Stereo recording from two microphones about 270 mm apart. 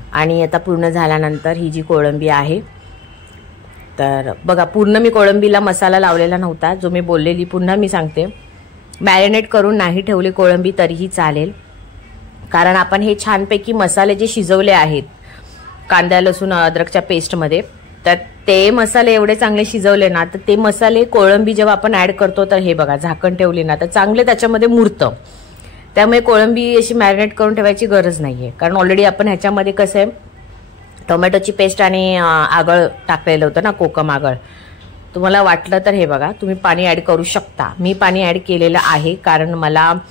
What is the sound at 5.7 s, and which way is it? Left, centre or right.
A woman's voice, left.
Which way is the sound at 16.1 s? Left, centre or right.
Centre.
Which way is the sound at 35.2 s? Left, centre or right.
Left.